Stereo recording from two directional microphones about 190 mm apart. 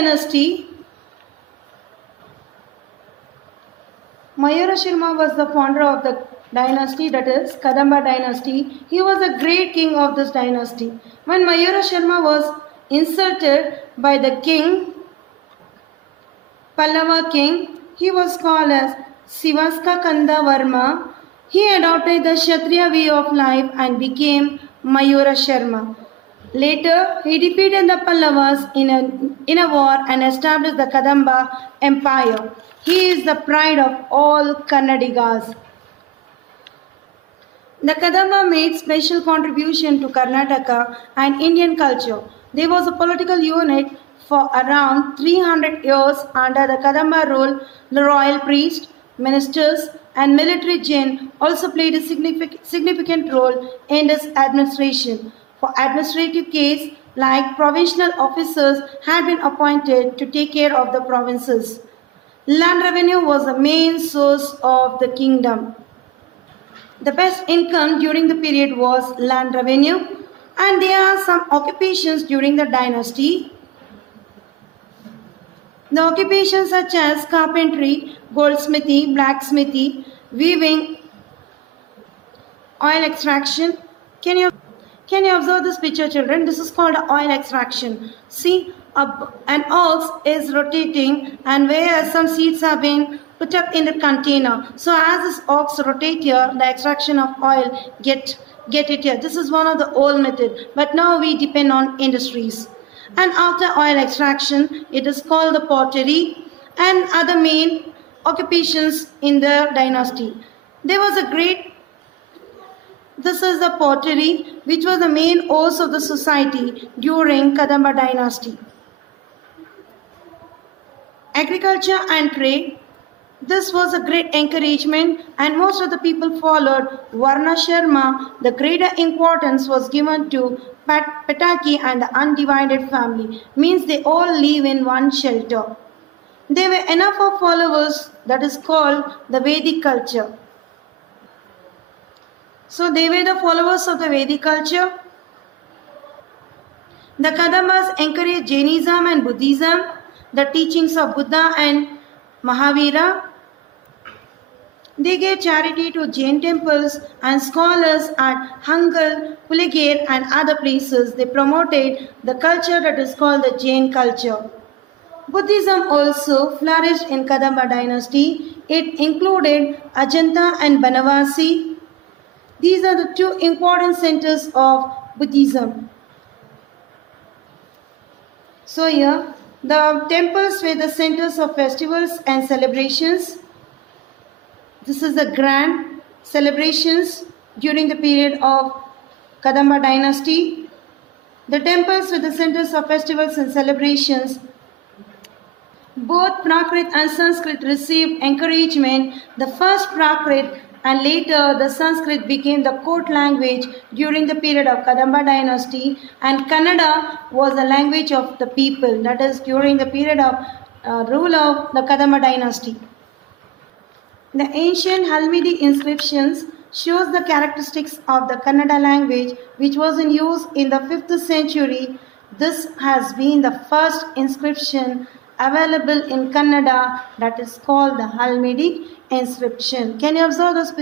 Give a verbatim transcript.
Dynasty, Mayurashirma was the founder of the dynasty, that is Kadamba dynasty. He was a great king of this dynasty. When Mayurashirma was insulted by the king, Pallava king, he was called as Sivaska Kanda Varma. He adopted the Kshatriya way of life and became Mayurashirma. Later, he defeated the Pallavas in a, in a war and established the Kadamba Empire. He is the pride of all Kannadigas. The Kadamba made special contribution to Karnataka and Indian culture. There was a political unit for around three hundred years under the Kadamba rule. The royal priest, ministers and military jinn also played a significant, significant role in this administration. For administrative case, like provincial officers had been appointed to take care of the provinces. Land revenue was the main source of the kingdom. The best income during the period was land revenue, and there are some occupations during the dynasty. The occupations such as carpentry, goldsmithy, blacksmithy, weaving, oil extraction. Can you Can you observe this picture, children? This is called oil extraction. See, a, an ox is rotating, and where some seeds have been put up in the container. So as this ox rotates here, the extraction of oil get, get it here. This is one of the old method, but now we depend on industries. And after oil extraction, it is called the pottery and other main occupations in the dynasty. There was a great This is the pottery, which was the main oath of the society during Kadamba dynasty. Agriculture and trade. This was a great encouragement, and most of the people followed Varnashrama. The greater importance was given to Pataki and the undivided family. Means they all live in one shelter. There were enough of followers, that is called the Vedic culture. So they were the followers of the Vedic culture. The Kadambas encouraged Jainism and Buddhism, the teachings of Buddha and Mahavira. They gave charity to Jain temples and scholars at Hangal, Puligir and other places. They promoted the culture that is called the Jain culture. Buddhism also flourished in Kadamba dynasty. It included Ajanta and Banavasi. These are the two important centers of Buddhism. So here, the temples were the centers of festivals and celebrations. This is the grand celebrations during the period of Kadamba dynasty. The temples were the centers of festivals and celebrations. Both Prakrit and Sanskrit received encouragement. The first Prakrit and later the Sanskrit became the court language during the period of Kadamba dynasty, and Kannada was the language of the people, that is during the period of uh, rule of the Kadamba dynasty. The ancient Halmidi inscriptions shows the characteristics of the Kannada language, which was in use in the fifth century. This has been the first inscription available in Kannada, that is called the Halmidi inscription. Can you observe this?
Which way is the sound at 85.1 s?
30° right (ahead or behind).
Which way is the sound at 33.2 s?
35° right (ahead or behind).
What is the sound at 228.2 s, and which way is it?
Speech, 60° right (ahead or behind).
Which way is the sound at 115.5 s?
35° right (ahead or behind).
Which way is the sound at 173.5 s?
40° right (ahead or behind).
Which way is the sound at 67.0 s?
30° right (ahead or behind).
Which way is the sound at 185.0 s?
30° right (ahead or behind).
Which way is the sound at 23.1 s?
30° right (ahead or behind).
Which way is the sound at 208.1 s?
45° right (ahead or behind).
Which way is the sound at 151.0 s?
30° right (ahead or behind).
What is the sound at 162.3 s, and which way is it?
A woman's voice, 35° right (ahead or behind).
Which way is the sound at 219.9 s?
35° right (ahead or behind).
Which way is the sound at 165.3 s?
55° right (ahead or behind).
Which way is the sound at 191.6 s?
55° right (ahead or behind).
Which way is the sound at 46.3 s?
35° right (ahead or behind).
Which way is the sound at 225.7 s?
60° right (ahead or behind).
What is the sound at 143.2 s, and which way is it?
A woman's voice, 30° right (ahead or behind).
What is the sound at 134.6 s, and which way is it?
A woman's voice, 35° right (ahead or behind).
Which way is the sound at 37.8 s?
35° right (ahead or behind).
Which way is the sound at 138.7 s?
30° right (ahead or behind).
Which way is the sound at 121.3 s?
35° right (ahead or behind).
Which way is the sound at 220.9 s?
60° right (ahead or behind).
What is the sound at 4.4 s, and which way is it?
A woman's voice, 35° right (ahead or behind).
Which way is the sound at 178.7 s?
50° right (ahead or behind).